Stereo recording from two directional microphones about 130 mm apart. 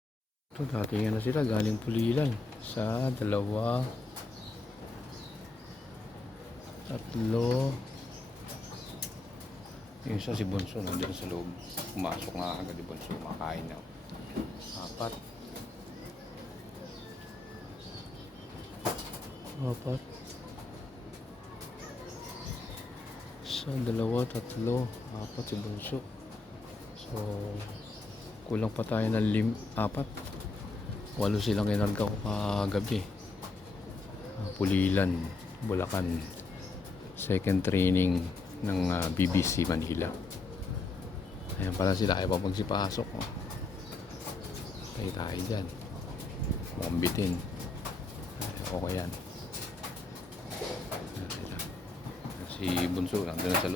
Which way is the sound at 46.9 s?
25° left (ahead or behind).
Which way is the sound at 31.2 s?
Centre (ahead or behind).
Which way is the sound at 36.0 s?
20° left (ahead or behind).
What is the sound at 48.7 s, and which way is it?
Speech, 25° left (ahead or behind).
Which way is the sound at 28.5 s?
10° left (ahead or behind).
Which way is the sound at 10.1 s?
5° right (ahead or behind).